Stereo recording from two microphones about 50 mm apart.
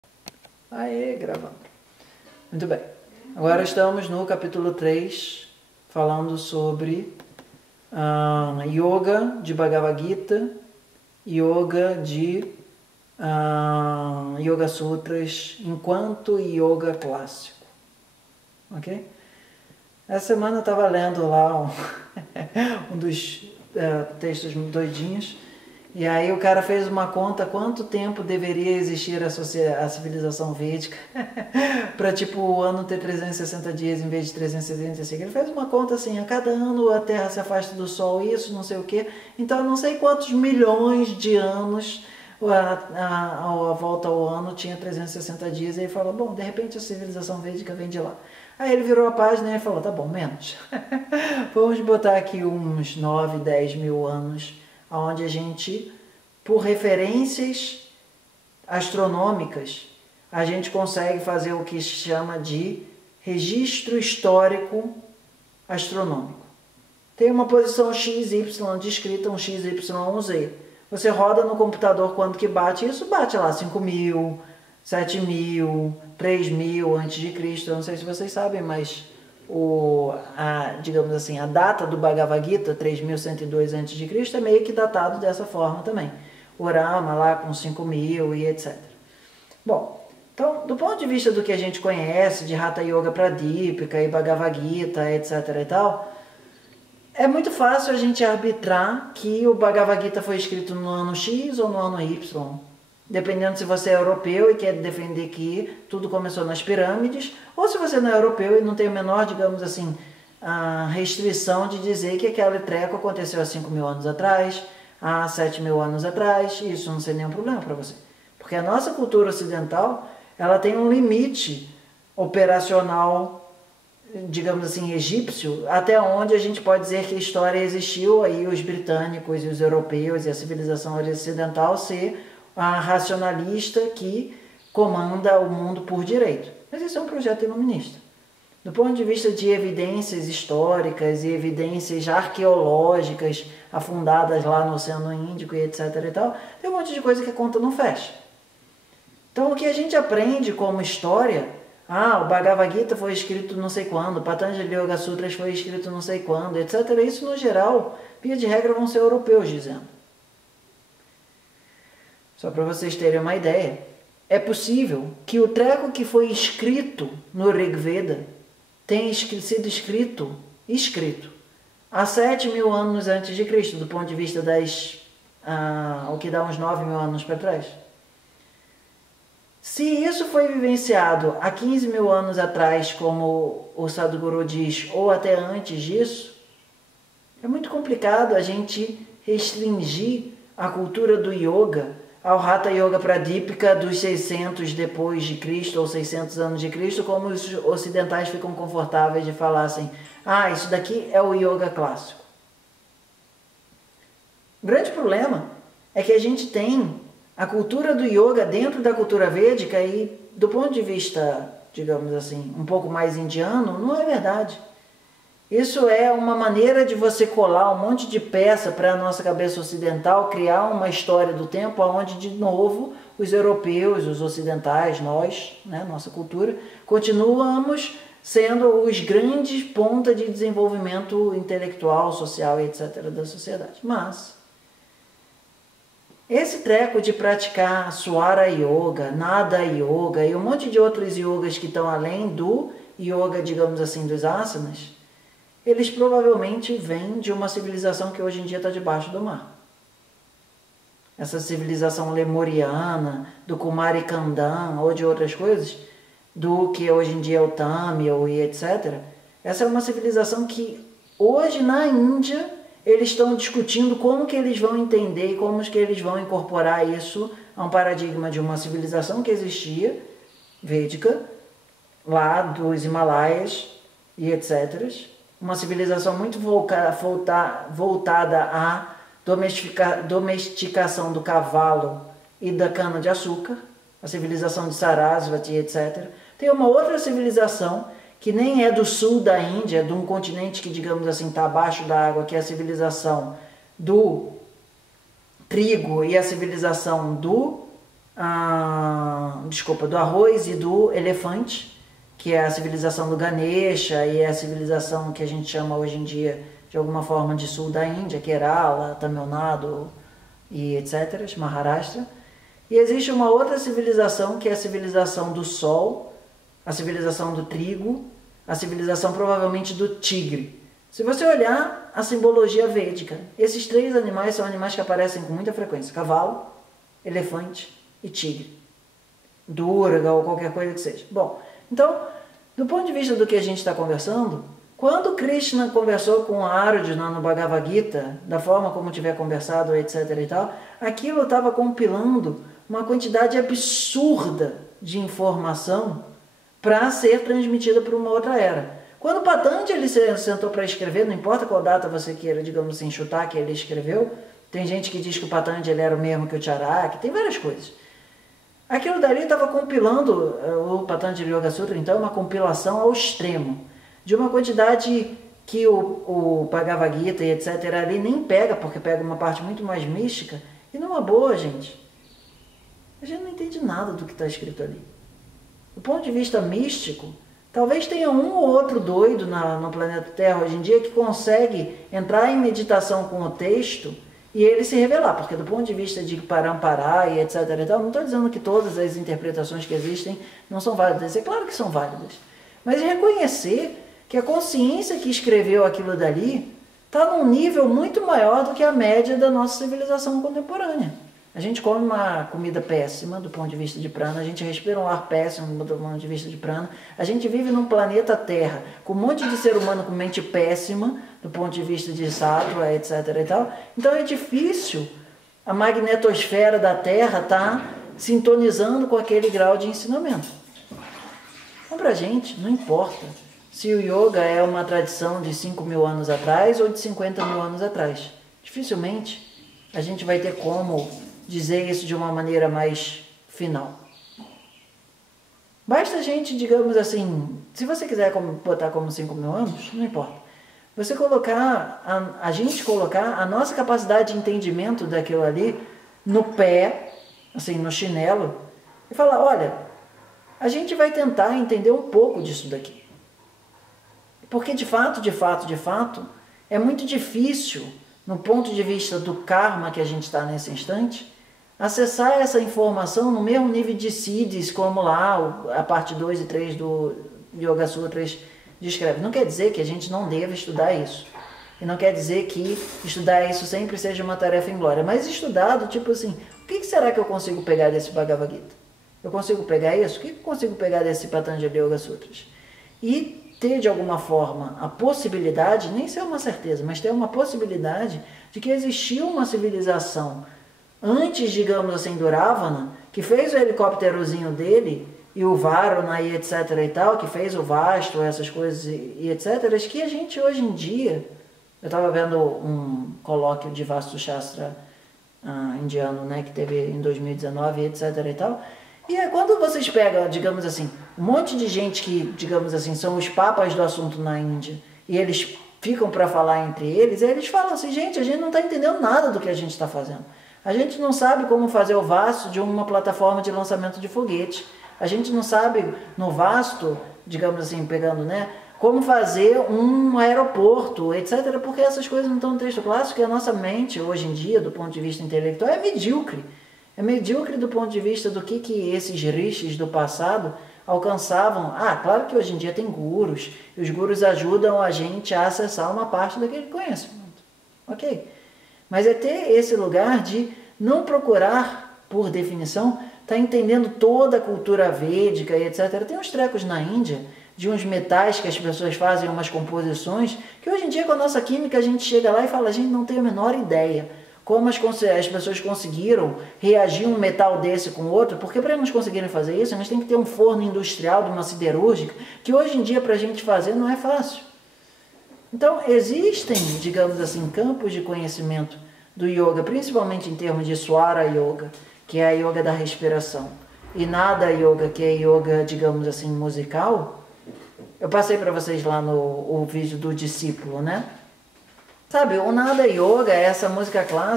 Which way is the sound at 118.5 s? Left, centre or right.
Centre.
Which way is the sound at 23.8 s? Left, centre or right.
Centre.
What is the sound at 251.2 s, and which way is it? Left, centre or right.
Speech, centre.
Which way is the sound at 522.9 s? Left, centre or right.
Centre.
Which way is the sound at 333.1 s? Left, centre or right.
Centre.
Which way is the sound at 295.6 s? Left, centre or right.
Centre.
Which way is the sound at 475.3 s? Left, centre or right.
Centre.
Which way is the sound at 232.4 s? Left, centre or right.
Centre.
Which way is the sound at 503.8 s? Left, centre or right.
Centre.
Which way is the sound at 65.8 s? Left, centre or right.
Centre.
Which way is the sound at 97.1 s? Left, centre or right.
Centre.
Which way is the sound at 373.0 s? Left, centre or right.
Centre.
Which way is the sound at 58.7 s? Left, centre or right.
Centre.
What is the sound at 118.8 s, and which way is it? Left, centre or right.
Speech, centre.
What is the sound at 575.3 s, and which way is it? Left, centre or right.
Speech, centre.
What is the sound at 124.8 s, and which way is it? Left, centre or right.
A woman's voice, centre.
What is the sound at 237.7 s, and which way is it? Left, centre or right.
Speech, centre.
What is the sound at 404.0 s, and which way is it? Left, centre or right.
Speech, centre.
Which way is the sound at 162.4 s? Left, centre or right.
Centre.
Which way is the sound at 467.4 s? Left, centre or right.
Centre.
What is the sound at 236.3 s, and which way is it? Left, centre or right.
Speech, centre.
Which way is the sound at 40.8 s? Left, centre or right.
Centre.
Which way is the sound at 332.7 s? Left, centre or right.
Centre.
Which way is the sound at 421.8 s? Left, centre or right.
Centre.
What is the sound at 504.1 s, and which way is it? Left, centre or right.
Speech, centre.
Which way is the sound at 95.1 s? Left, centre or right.
Centre.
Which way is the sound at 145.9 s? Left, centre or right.
Centre.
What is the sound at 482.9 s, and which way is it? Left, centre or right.
A woman's voice, centre.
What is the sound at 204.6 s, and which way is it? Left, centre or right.
A man's voice, centre.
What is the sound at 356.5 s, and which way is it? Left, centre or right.
Speech, centre.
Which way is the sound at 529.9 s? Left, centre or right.
Centre.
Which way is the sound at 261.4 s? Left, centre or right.
Centre.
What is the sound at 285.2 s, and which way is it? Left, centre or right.
Speech, centre.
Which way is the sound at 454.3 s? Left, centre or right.
Centre.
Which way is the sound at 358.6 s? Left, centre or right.
Centre.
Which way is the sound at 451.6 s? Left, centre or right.
Centre.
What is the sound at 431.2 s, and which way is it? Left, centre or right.
Speech, centre.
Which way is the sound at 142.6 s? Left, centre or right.
Centre.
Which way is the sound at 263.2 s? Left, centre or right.
Centre.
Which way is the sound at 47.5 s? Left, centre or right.
Centre.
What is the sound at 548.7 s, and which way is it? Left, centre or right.
Speech, centre.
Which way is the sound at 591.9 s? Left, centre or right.
Centre.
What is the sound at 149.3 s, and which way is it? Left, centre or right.
Speech, centre.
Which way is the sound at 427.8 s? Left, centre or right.
Centre.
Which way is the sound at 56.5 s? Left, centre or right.
Centre.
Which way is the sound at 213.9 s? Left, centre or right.
Centre.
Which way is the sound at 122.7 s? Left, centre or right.
Centre.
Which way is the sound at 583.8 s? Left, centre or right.
Centre.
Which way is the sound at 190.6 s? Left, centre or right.
Centre.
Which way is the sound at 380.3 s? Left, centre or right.
Centre.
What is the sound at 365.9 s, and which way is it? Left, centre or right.
Speech, centre.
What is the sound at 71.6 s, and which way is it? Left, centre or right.
Speech, centre.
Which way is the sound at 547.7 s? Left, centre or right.
Centre.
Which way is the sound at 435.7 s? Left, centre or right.
Centre.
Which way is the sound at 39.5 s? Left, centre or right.
Centre.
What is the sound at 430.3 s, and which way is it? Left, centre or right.
Speech, centre.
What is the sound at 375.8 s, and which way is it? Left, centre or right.
Speech, centre.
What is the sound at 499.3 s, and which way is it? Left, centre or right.
Speech, centre.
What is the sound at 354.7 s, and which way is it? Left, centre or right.
Speech, centre.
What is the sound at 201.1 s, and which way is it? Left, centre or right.
Speech, centre.